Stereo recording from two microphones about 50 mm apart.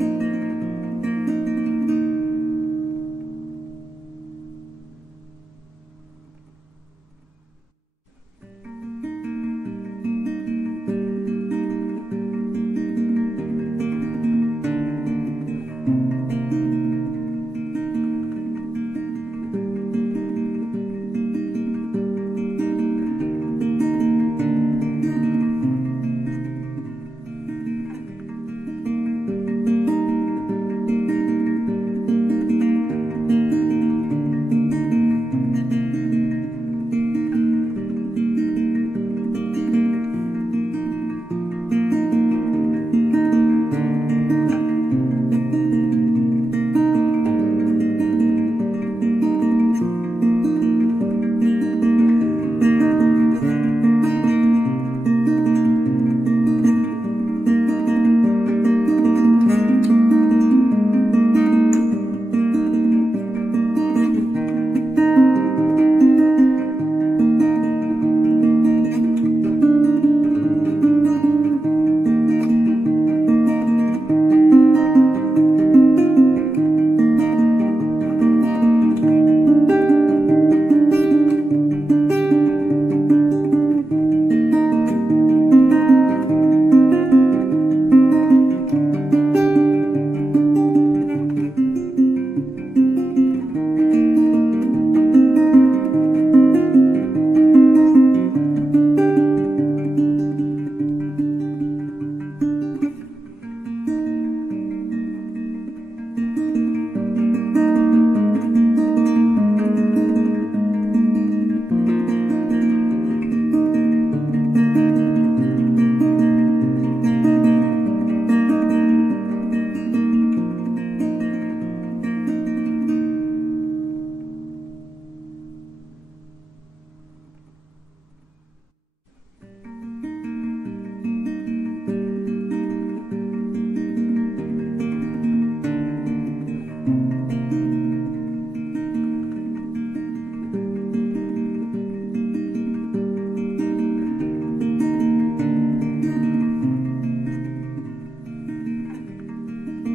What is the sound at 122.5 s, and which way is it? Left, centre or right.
Music, right.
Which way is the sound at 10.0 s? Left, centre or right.
Right.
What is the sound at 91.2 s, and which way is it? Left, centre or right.
Guitar, centre.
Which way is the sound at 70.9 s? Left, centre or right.
Right.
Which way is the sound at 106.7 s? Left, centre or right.
Right.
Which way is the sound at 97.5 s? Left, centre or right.
Centre.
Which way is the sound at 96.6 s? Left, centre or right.
Centre.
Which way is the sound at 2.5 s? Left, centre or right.
Centre.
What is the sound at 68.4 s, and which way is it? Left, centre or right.
Music, right.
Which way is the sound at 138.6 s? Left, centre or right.
Right.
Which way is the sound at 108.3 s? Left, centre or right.
Centre.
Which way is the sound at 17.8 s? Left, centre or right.
Right.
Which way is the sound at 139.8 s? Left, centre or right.
Right.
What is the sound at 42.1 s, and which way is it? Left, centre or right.
Music, right.